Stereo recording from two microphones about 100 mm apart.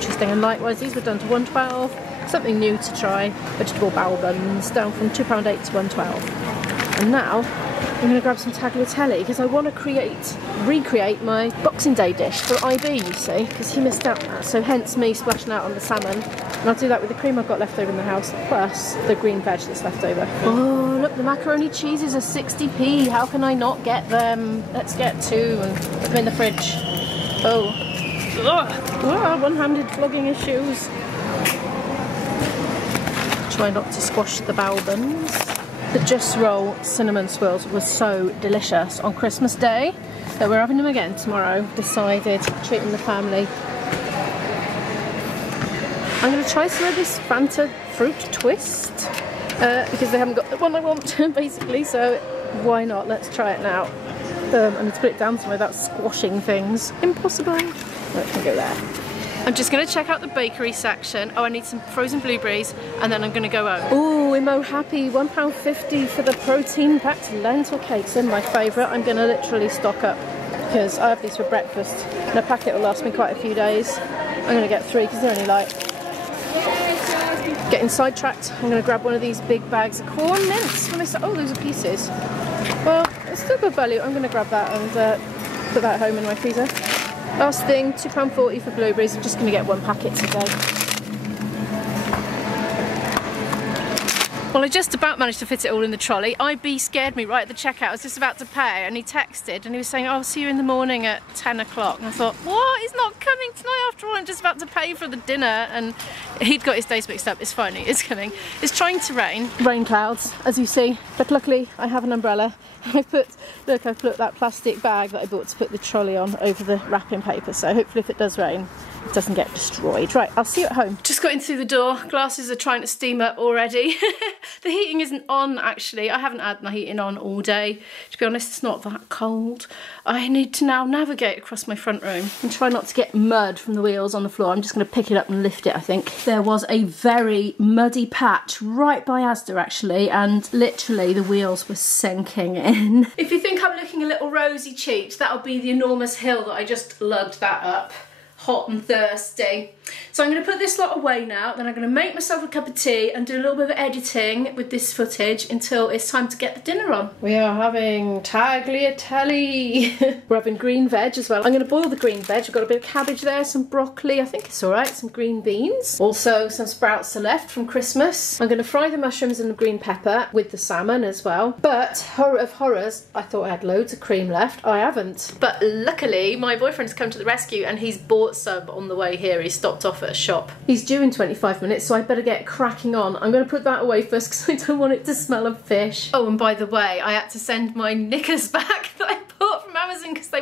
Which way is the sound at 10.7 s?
5° left (ahead or behind).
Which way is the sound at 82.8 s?
10° right (ahead or behind).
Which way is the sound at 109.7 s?
50° right (ahead or behind).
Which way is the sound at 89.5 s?
10° right (ahead or behind).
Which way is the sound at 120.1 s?
25° right (ahead or behind).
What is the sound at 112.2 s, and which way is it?
Speech, 40° right (ahead or behind).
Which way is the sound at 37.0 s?
15° right (ahead or behind).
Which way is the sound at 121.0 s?
Centre (ahead or behind).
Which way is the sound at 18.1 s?
5° right (ahead or behind).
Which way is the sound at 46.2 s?
5° right (ahead or behind).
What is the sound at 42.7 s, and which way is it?
Speech, 5° right (ahead or behind).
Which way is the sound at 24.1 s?
Centre (ahead or behind).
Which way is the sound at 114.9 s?
75° right (ahead or behind).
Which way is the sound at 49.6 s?
5° right (ahead or behind).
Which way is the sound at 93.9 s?
5° left (ahead or behind).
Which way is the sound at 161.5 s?
20° right (ahead or behind).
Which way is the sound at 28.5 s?
Centre (ahead or behind).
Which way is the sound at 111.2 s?
25° right (ahead or behind).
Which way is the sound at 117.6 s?
15° right (ahead or behind).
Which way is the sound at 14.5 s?
Centre (ahead or behind).